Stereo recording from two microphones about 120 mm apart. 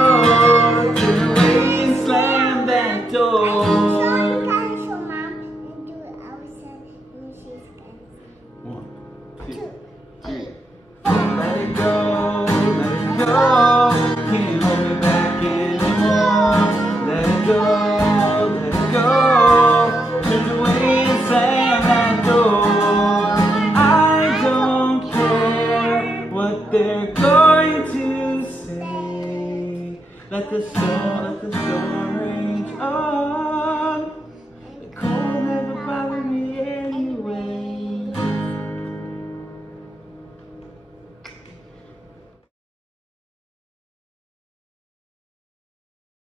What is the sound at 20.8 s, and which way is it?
Music, 5° right (ahead or behind).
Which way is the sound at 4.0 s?
15° right (ahead or behind).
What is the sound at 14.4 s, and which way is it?
Music, 15° left (ahead or behind).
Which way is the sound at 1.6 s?
20° right (ahead or behind).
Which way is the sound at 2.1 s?
20° right (ahead or behind).